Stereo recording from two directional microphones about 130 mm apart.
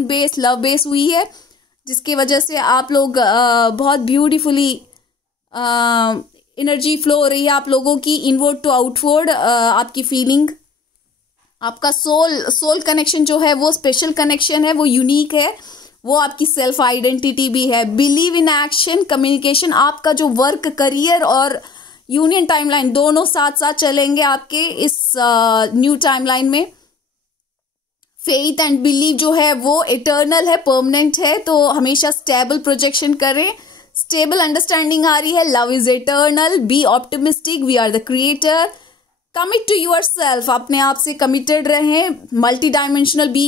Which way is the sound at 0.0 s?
35° left (ahead or behind).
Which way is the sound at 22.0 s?
40° left (ahead or behind).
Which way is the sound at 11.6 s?
35° left (ahead or behind).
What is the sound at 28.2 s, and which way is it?
A woman's voice, 35° left (ahead or behind).